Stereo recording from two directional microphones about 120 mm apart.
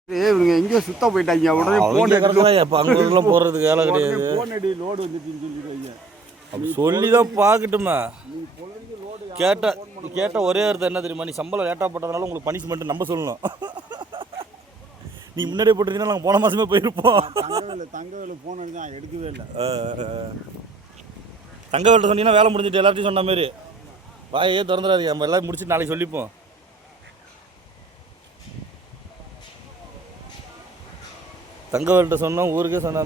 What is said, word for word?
இவங்க எங்கேயோ சுத்த போயிட்டாங்க. உடனே போன் அங்கே போகிறதுக்கு வேலை கிடையாது. போன் அடி லோடு வந்துச்சுன்னு சொல்லிடுவாங்க. அப்படி சொல்லி தான் பார்க்கட்டுமே. கேட்டால் கேட்டால் ஒரே அர்த்தம் என்ன தெரியுமா, நீ சம்பளம் லேட்டாக போட்டதுனால உங்களுக்கு பனிஷ்மெண்ட்டு நம்ம சொல்லணும். நீ முன்னாடியே போட்டிருந்தீங்கன்னா நாங்கள் போன மாதமே போயிருப்போம். தங்கவேல தங்கவேல போன தான் எடுக்கவே இல்லை. தங்கவேல்ட்ட சொன்னீங்கன்னா வேலை முடிஞ்சிட்டு எல்லாத்தையும் சொன்ன மாதிரி வாயே திறந்துடாதீங்க. நம்ம எல்லாம் முடிச்சுட்டு நாளைக்கு சொல்லிப்போம். தங்கவேல்ட்ட சொன்னோம் ஊருக்கே சொன்ன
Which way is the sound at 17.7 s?
90° right.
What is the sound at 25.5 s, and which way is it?
A man's voice, 20° right (ahead or behind).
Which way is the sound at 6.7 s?
30° right (ahead or behind).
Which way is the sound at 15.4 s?
35° right (ahead or behind).